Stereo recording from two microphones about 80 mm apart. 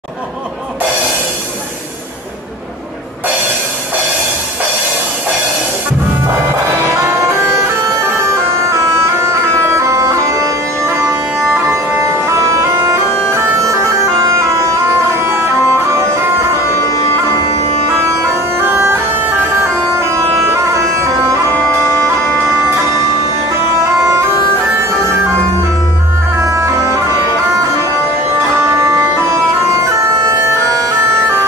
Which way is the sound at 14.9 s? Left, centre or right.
Right.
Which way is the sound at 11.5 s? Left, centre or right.
Right.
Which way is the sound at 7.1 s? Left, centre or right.
Right.